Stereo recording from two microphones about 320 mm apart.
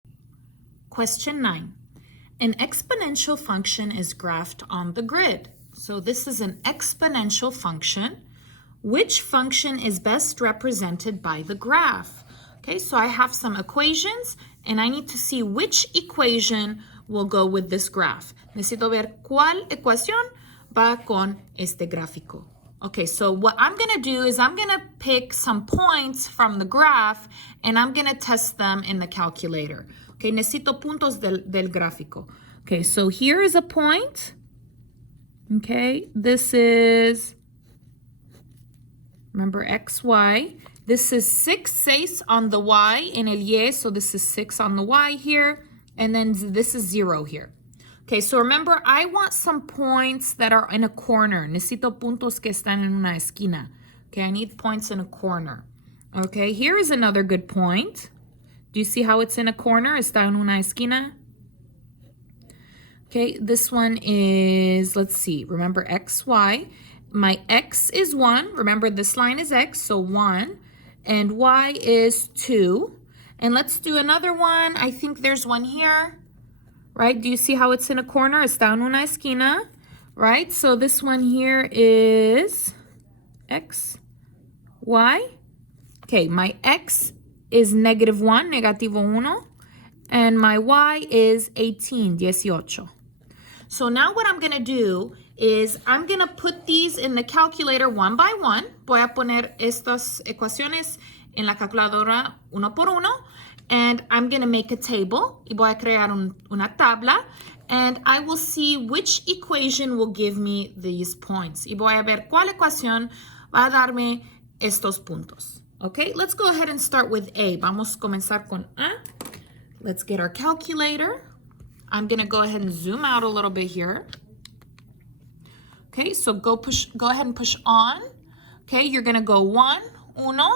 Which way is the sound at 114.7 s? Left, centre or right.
Centre.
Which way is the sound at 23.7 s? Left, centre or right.
Centre.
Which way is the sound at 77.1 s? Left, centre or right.
Right.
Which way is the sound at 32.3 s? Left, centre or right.
Right.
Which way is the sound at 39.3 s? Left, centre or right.
Right.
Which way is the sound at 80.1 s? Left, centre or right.
Right.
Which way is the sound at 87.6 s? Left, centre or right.
Right.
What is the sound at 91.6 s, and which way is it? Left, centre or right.
A woman's voice, right.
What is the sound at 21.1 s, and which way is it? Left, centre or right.
A woman's voice, centre.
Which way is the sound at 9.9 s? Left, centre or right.
Right.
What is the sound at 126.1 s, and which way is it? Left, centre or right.
A woman's voice, right.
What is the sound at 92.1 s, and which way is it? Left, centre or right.
A woman's voice, right.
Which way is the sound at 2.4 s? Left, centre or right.
Right.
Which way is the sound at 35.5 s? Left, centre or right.
Right.